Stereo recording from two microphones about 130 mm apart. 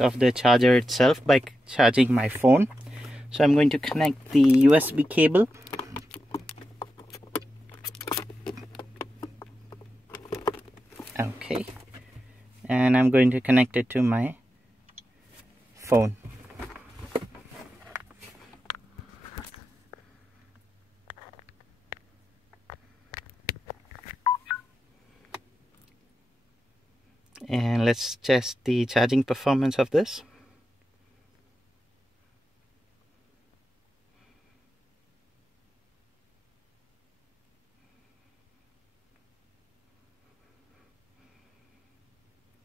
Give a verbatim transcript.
of the charger itself by charging my phone. So I'm going to connect the U S B cable. Okay, and I'm going to connect it to my phone. And let's test the charging performance of this.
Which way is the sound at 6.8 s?
35° left (ahead or behind).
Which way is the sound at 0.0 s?
5° right (ahead or behind).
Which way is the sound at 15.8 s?
20° right (ahead or behind).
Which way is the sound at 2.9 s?
5° right (ahead or behind).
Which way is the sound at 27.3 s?
Centre (ahead or behind).